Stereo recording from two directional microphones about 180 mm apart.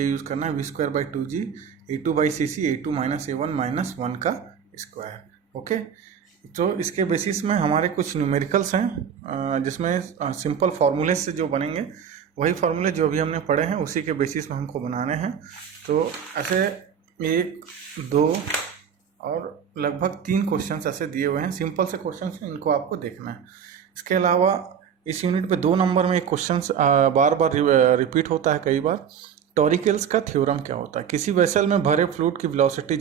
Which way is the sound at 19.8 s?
50° right (ahead or behind).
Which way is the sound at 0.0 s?
40° right (ahead or behind).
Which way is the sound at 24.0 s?
45° right (ahead or behind).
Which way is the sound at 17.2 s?
50° right (ahead or behind).